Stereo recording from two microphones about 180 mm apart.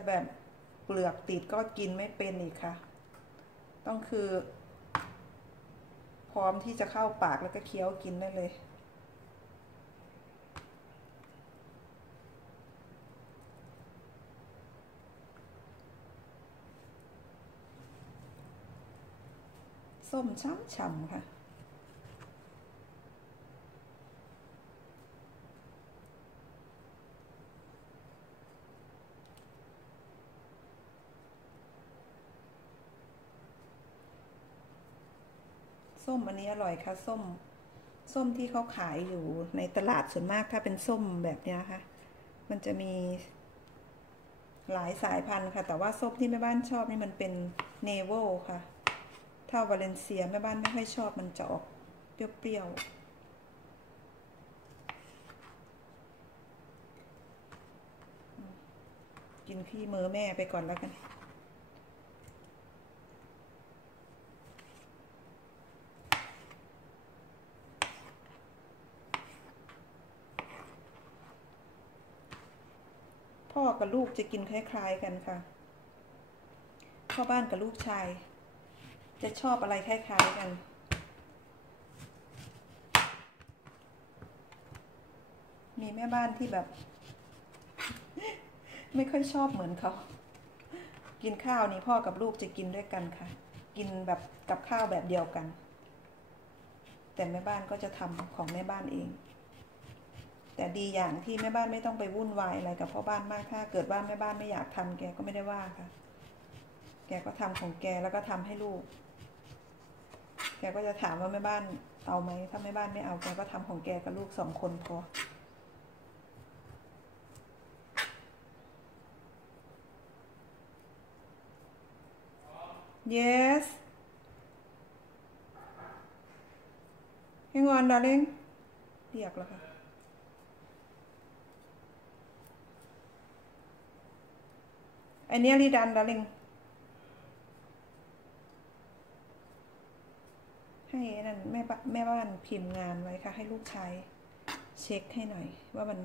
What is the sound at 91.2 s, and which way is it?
Speech, 25° left (ahead or behind).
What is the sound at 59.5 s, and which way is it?
A woman's voice, 35° left (ahead or behind).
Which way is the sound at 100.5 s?
35° left (ahead or behind).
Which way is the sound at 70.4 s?
5° right (ahead or behind).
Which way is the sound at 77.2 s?
35° left (ahead or behind).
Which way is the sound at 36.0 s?
35° left (ahead or behind).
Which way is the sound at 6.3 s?
25° left (ahead or behind).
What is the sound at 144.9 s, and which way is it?
Speech, 35° left (ahead or behind).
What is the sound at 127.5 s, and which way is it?
Speech, 30° left (ahead or behind).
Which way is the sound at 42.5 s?
45° left (ahead or behind).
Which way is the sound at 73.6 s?
35° left (ahead or behind).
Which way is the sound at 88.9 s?
25° left (ahead or behind).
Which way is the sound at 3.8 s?
25° left (ahead or behind).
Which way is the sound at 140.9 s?
30° left (ahead or behind).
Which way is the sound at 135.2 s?
30° left (ahead or behind).